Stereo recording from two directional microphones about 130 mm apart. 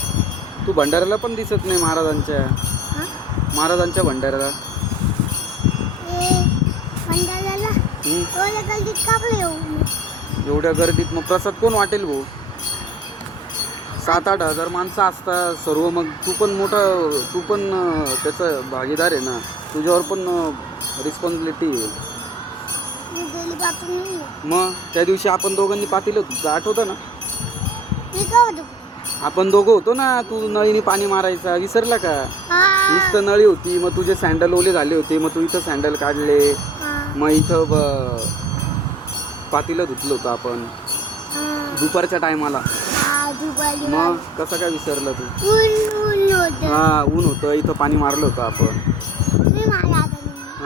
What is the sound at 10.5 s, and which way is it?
Speech, 25° left (ahead or behind).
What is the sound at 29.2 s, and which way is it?
Speech, 25° left (ahead or behind).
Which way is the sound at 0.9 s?
20° left (ahead or behind).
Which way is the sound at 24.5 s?
30° left (ahead or behind).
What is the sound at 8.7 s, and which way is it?
Speech, 30° left (ahead or behind).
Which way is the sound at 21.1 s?
30° left (ahead or behind).